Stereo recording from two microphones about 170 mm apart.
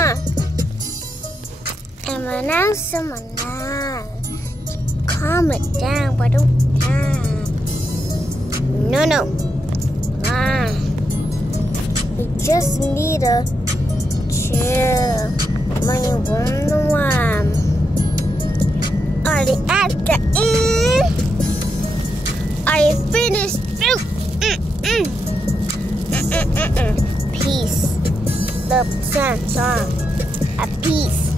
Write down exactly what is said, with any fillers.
Em announce mana. Calm it down, but don't. Ah. No, no. Ah. We just need a chill. Money wonder why. Are they at the end? Are you finished? Mm-mm. Mm-mm-mm-mm. Peace. The sun song. A peace.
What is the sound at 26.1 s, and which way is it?
Music, 10° left (ahead or behind).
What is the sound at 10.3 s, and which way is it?
Music, centre (ahead or behind).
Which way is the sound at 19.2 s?
5° left (ahead or behind).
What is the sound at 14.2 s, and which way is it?
Speech, 15° left (ahead or behind).